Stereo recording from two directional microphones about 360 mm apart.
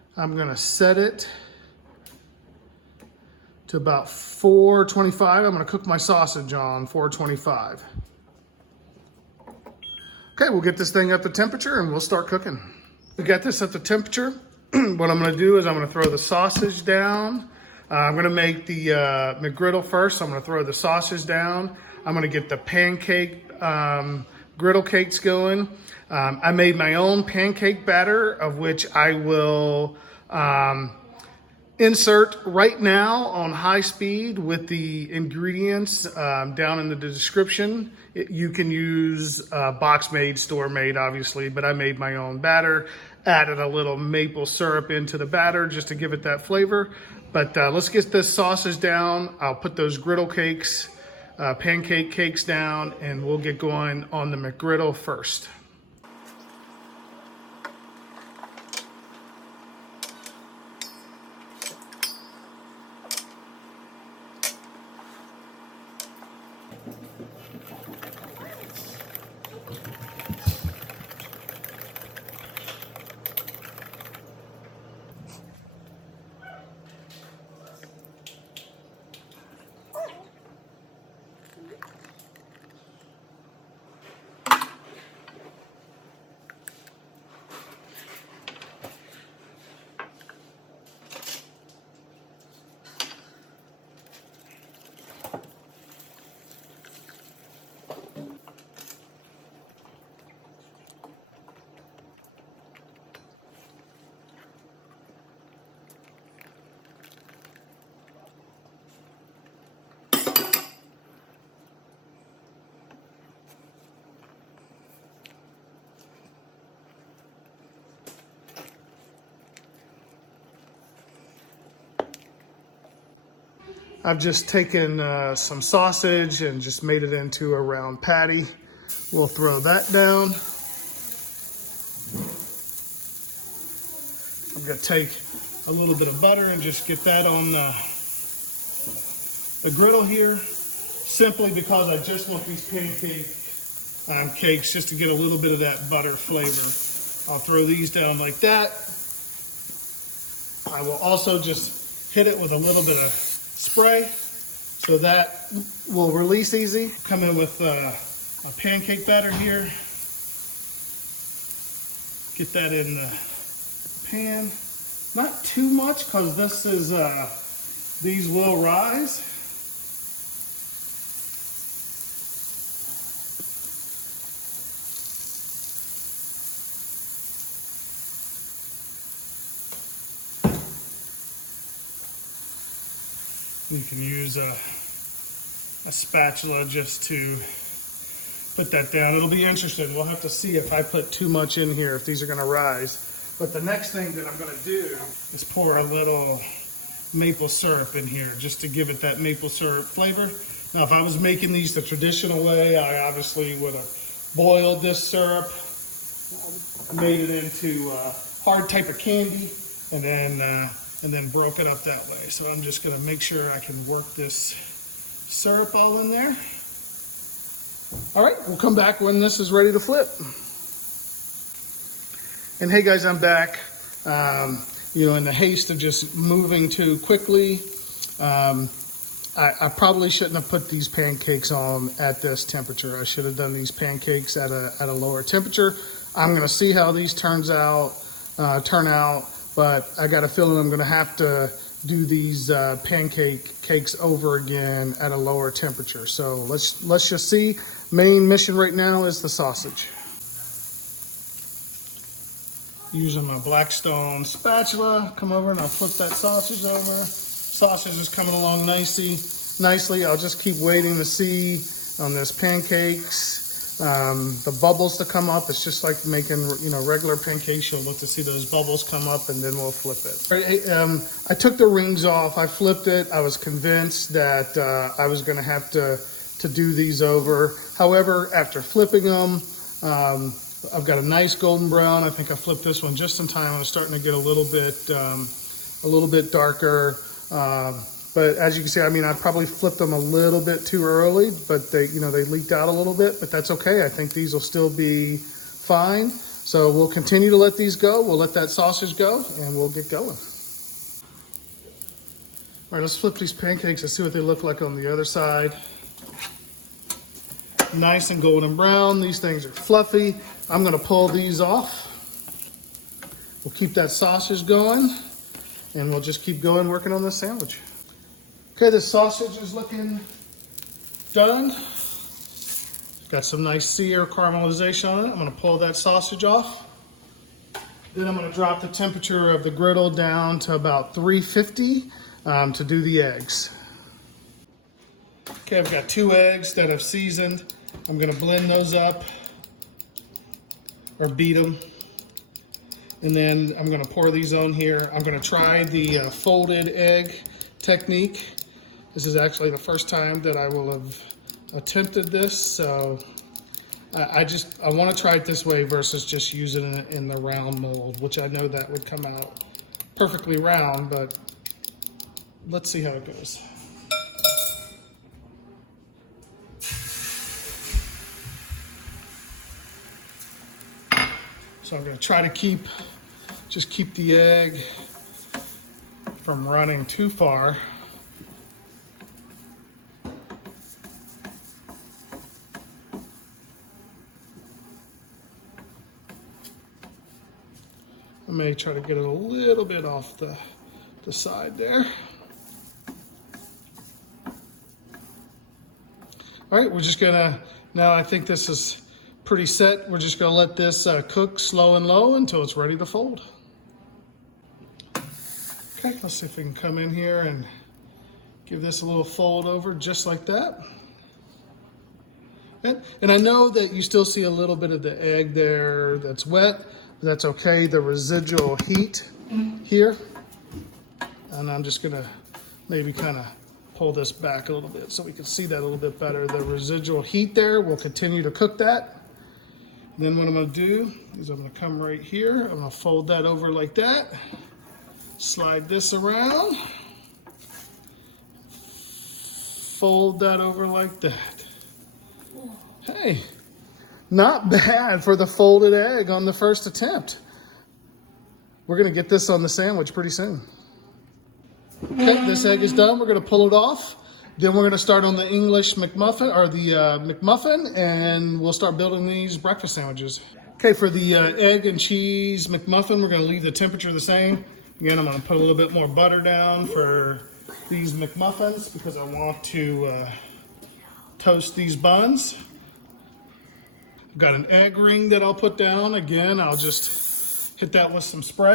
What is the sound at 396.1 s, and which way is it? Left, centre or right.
Speech, centre.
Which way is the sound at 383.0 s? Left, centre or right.
Centre.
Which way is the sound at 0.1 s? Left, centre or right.
Centre.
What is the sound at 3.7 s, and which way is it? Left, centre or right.
Speech, centre.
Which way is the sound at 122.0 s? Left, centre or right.
Centre.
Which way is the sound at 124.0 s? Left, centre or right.
Centre.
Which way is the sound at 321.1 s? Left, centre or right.
Centre.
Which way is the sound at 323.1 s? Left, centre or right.
Centre.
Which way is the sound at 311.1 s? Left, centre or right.
Centre.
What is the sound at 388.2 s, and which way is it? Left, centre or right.
Speech, centre.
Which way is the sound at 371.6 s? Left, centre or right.
Left.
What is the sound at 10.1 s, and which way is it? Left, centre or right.
Speech, centre.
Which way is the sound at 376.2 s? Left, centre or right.
Centre.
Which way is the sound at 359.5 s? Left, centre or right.
Centre.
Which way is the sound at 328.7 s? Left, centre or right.
Centre.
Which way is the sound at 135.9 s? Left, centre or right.
Left.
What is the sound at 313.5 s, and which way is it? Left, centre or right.
Speech, centre.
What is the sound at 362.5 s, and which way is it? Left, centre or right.
Speech, centre.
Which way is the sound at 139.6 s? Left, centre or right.
Centre.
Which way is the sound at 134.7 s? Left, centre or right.
Centre.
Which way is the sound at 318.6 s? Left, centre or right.
Centre.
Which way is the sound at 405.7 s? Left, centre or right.
Centre.